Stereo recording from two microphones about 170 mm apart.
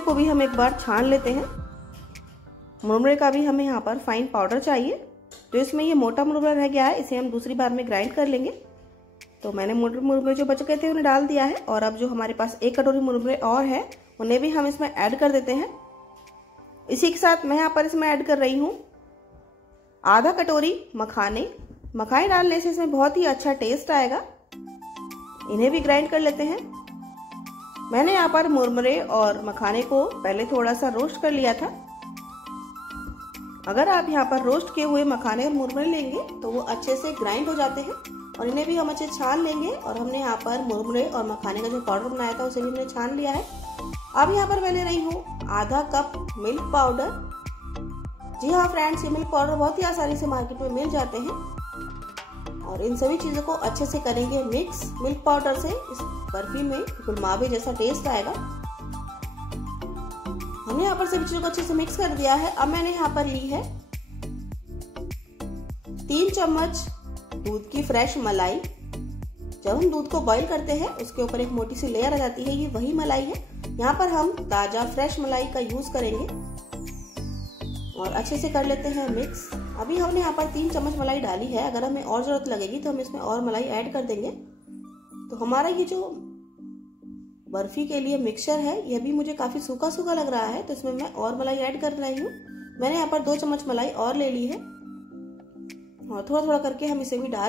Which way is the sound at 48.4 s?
15° left (ahead or behind).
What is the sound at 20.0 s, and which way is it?
A woman's voice, 15° left (ahead or behind).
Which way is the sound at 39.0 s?
15° left (ahead or behind).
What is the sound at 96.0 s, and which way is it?
A woman's voice, 15° left (ahead or behind).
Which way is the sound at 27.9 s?
15° left (ahead or behind).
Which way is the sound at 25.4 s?
10° left (ahead or behind).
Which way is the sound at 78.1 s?
15° left (ahead or behind).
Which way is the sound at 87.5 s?
15° left (ahead or behind).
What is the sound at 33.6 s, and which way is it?
A woman's voice, 10° left (ahead or behind).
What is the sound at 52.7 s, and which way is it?
Speech, 20° left (ahead or behind).